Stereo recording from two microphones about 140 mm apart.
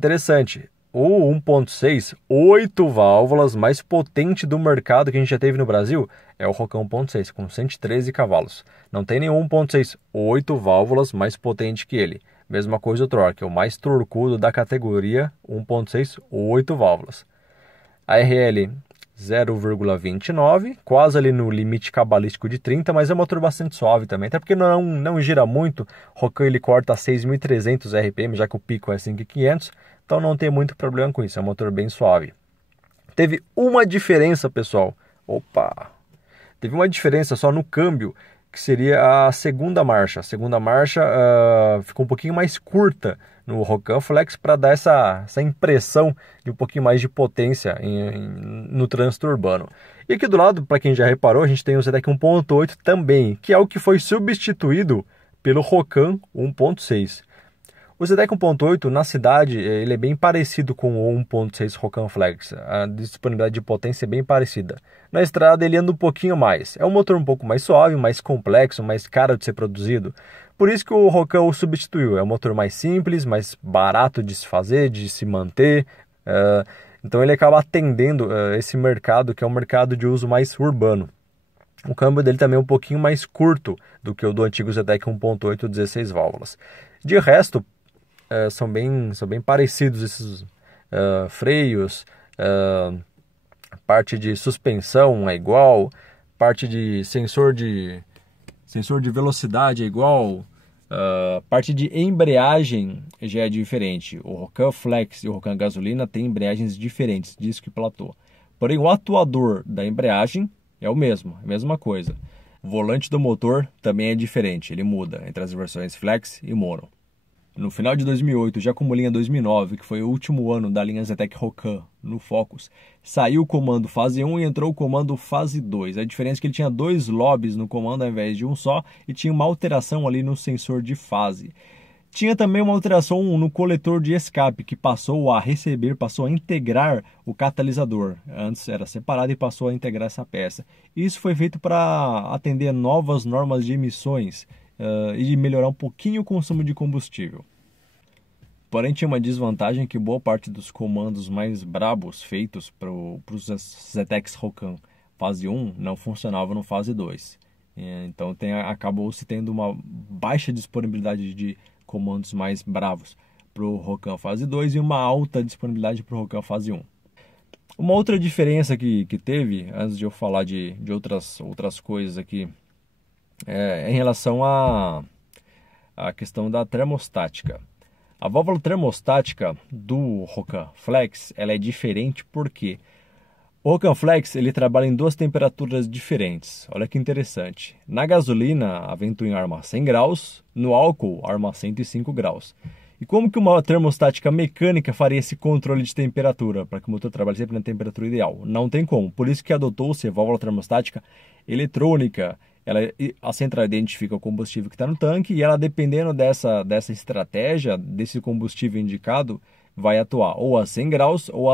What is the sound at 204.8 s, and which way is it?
Speech, 5° right (ahead or behind).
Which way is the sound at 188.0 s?
Centre (ahead or behind).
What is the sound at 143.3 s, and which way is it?
Speech, 5° right (ahead or behind).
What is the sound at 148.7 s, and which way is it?
Speech, centre (ahead or behind).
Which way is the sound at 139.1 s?
Centre (ahead or behind).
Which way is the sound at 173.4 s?
Centre (ahead or behind).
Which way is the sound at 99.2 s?
25° right (ahead or behind).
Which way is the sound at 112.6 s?
Centre (ahead or behind).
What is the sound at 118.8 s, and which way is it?
Speech, centre (ahead or behind).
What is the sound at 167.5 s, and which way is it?
Speech, centre (ahead or behind).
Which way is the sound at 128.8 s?
5° right (ahead or behind).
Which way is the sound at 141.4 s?
5° right (ahead or behind).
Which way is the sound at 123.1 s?
Centre (ahead or behind).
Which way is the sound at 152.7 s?
5° right (ahead or behind).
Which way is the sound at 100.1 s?
10° right (ahead or behind).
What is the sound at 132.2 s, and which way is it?
Speech, centre (ahead or behind).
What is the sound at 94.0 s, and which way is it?
Speech, 15° right (ahead or behind).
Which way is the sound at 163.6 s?
5° right (ahead or behind).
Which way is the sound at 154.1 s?
Centre (ahead or behind).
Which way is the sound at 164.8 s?
5° right (ahead or behind).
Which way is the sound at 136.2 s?
Centre (ahead or behind).